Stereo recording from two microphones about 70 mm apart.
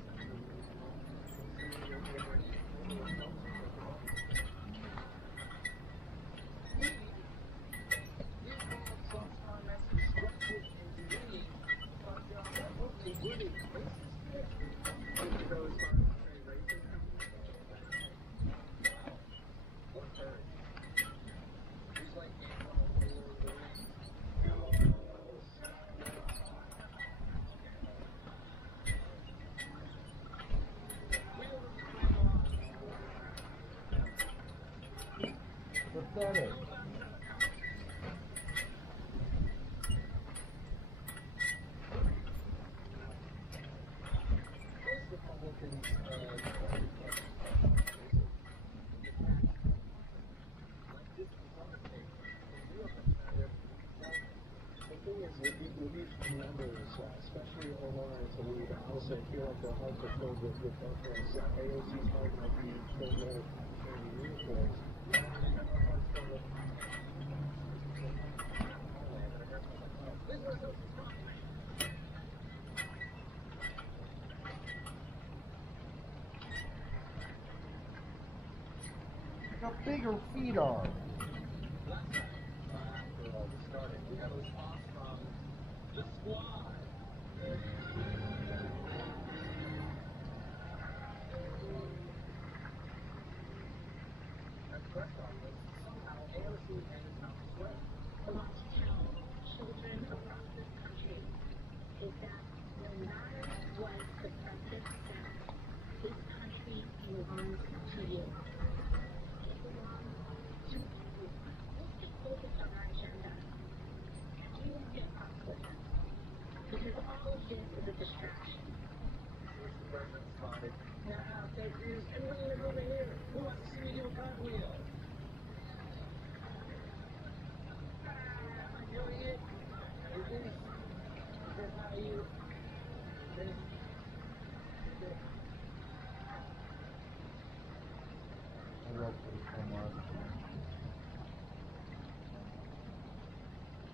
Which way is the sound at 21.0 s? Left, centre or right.
Left.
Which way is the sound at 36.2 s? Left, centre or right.
Centre.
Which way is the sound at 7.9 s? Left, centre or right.
Left.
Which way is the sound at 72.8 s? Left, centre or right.
Left.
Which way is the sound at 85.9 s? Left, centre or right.
Right.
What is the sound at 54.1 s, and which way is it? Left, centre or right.
Vehicle, left.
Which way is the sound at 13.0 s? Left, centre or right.
Left.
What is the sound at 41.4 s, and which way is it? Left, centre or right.
Train, centre.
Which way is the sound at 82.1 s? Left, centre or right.
Left.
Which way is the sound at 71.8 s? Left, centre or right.
Left.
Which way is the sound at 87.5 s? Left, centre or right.
Right.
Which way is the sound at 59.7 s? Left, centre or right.
Centre.